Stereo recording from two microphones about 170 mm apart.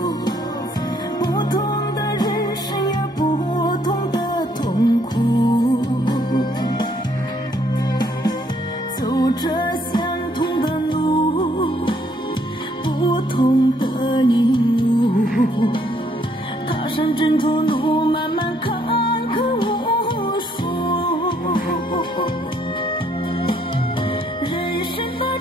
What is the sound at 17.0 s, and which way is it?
Music, 30° left (ahead or behind).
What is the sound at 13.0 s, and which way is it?
Music, 30° left (ahead or behind).